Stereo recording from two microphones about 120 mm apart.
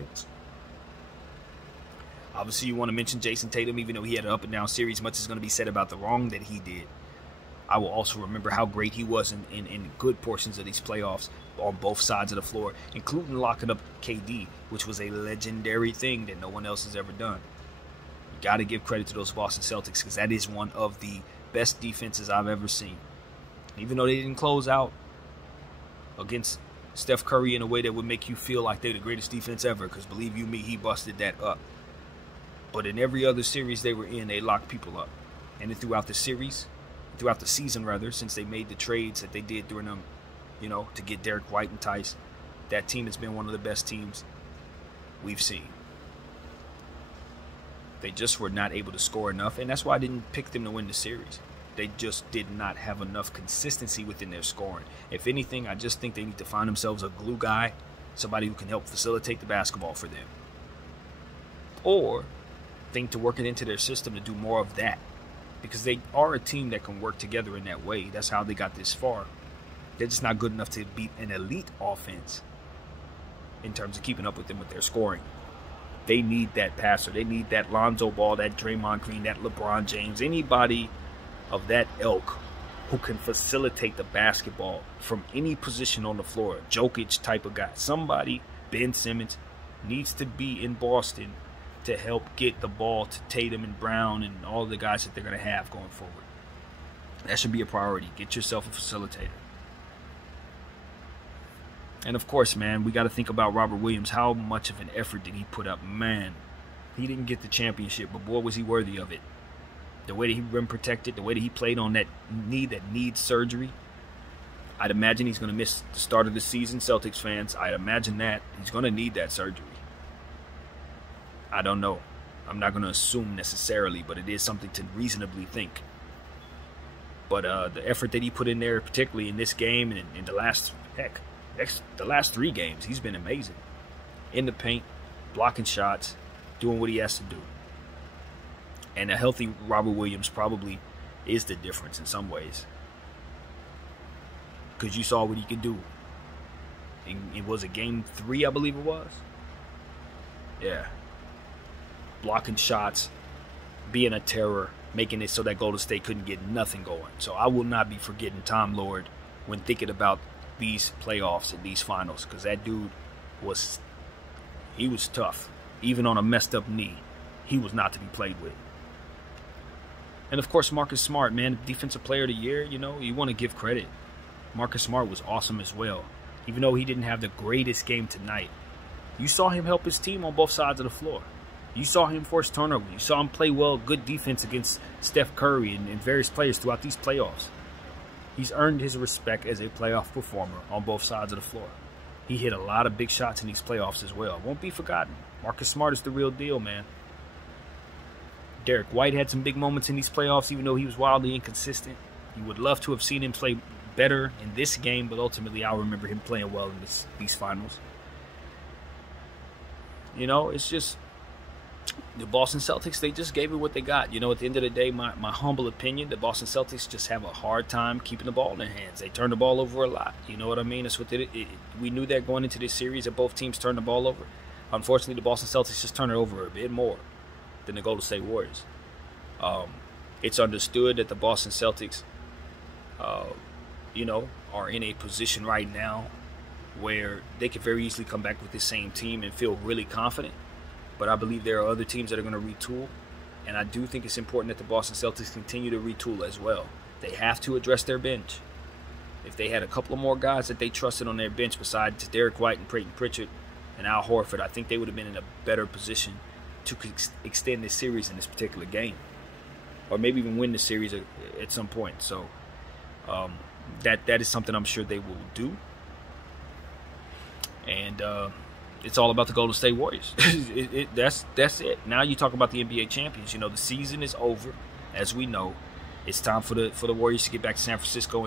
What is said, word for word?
Obviously, you want to mention Jason Tatum, even though he had an up-and-down series. Much is going to be said about the wrong that he did. I will also remember how great he was in, in, in good portions of these playoffs on both sides of the floor, including locking up K D, which was a legendary thing that no one else has ever done. You got to give credit to those Boston Celtics because that is one of the best defenses I've ever seen. Even though they didn't close out against Steph Curry in a way that would make you feel like they're the greatest defense ever, because believe you me, he busted that up. But in every other series they were in, they locked people up. And then throughout the series, throughout the season rather, since they made the trades that they did during them, you know, to get Derek White and Tice, that team has been one of the best teams we've seen. They just were not able to score enough, and that's why I didn't pick them to win the series. They just did not have enough consistency within their scoring. If anything, I just think they need to find themselves a glue guy, somebody who can help facilitate the basketball for them. Or think to work it into their system to do more of that, because they are a team that can work together in that way. That's how they got this far. They're just not good enough to beat an elite offense in terms of keeping up with them with their scoring. They need that passer. They need that Lonzo Ball, that Draymond Green, that LeBron James, anybody of that ilk who can facilitate the basketball from any position on the floor. Jokic type of guy. Somebody, Ben Simmons, needs to be in Boston to help get the ball to Tatum and Brown and all the guys that they're going to have going forward. That should be a priority. Get yourself a facilitator. And of course, man, we got to think about Robert Williams. How much of an effort did he put up? Man, he didn't get the championship, but boy, was he worthy of it. The way that he rim protected, the way that he played on that knee that needs surgery. I'd imagine he's going to miss the start of the season, Celtics fans. I'd imagine that. He's going to need that surgery. I don't know. I'm not going to assume necessarily, but it is something to reasonably think. But uh, the effort that he put in there, particularly in this game and in, in the last, heck, next, the last three games, he's been amazing. In the paint, blocking shots, doing what he has to do. And a healthy Robert Williams probably is the difference in some ways. Because you saw what he could do. And it was a game three, I believe it was. Yeah. Blocking shots, being a terror, making it so that Golden State couldn't get nothing going. So I will not be forgetting Tom Lord when thinking about these playoffs and these finals, because that dude was, he was tough. Even on a messed up knee, he was not to be played with. And of course, Marcus Smart, man, Defensive Player of the Year, you know, you want to give credit. Marcus Smart was awesome as well. Even though he didn't have the greatest game tonight, you saw him help his team on both sides of the floor. You saw him force turnover. You saw him play well, good defense against Steph Curry and, and various players throughout these playoffs. He's earned his respect as a playoff performer on both sides of the floor. He hit a lot of big shots in these playoffs as well. Won't be forgotten. Marcus Smart is the real deal, man. Derek White had some big moments in these playoffs, even though he was wildly inconsistent. You would love to have seen him play better in this game, but ultimately I'll remember him playing well in this, these finals. You know, it's just the Boston Celtics, they just gave it what they got. You know, at the end of the day, my, my humble opinion, the Boston Celtics just have a hard time keeping the ball in their hands. They turn the ball over a lot. You know what I mean? That's what they, it, we knew that going into this series that both teams turned the ball over. Unfortunately, the Boston Celtics just turned it over a bit more than the Golden State Warriors. Um, it's understood that the Boston Celtics, uh, you know, are in a position right now where they could very easily come back with the same team and feel really confident. But I believe there are other teams that are going to retool. And I do think it's important that the Boston Celtics continue to retool as well. They have to address their bench. If they had a couple of more guys that they trusted on their bench besides Derek White and Peyton Pritchard and Al Horford, I think they would have been in a better position to ex extend this series in this particular game. Or maybe even win the series at, at some point. So um, that that is something I'm sure they will do. And uh, it's all about the Golden State Warriors. it, it, that's that's it. Now you talk about the N B A champions. You know, the season is over, as we know. It's time for the for the Warriors to get back to San Francisco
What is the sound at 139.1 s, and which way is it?
Speech, 5° left (ahead or behind).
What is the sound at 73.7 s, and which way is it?
Speech, 5° left (ahead or behind).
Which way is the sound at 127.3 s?
5° left (ahead or behind).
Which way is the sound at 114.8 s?
10° left (ahead or behind).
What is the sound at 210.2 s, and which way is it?
Speech, 10° left (ahead or behind).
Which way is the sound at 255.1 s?
Centre (ahead or behind).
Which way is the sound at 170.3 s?
10° left (ahead or behind).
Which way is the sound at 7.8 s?
15° left (ahead or behind).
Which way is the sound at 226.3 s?
5° right (ahead or behind).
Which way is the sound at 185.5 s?
15° left (ahead or behind).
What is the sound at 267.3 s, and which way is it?
Speech, 10° left (ahead or behind).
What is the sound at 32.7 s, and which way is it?
Speech, 5° left (ahead or behind).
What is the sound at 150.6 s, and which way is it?
Speech, 15° left (ahead or behind).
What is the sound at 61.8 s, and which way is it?
Speech, 10° left (ahead or behind).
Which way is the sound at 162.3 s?
Centre (ahead or behind).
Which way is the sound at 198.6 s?
15° left (ahead or behind).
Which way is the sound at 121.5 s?
5° left (ahead or behind).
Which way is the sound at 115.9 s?
10° left (ahead or behind).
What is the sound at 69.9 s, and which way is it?
Speech, 10° left (ahead or behind).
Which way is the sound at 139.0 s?
5° left (ahead or behind).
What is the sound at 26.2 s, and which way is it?
Speech, 5° left (ahead or behind).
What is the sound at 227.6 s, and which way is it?
Speech, 5° left (ahead or behind).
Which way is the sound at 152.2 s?
15° left (ahead or behind).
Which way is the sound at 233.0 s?
5° left (ahead or behind).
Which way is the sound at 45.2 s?
5° left (ahead or behind).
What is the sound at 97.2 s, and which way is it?
Speech, 5° left (ahead or behind).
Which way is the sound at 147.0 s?
10° left (ahead or behind).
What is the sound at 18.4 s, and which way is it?
Speech, 5° left (ahead or behind).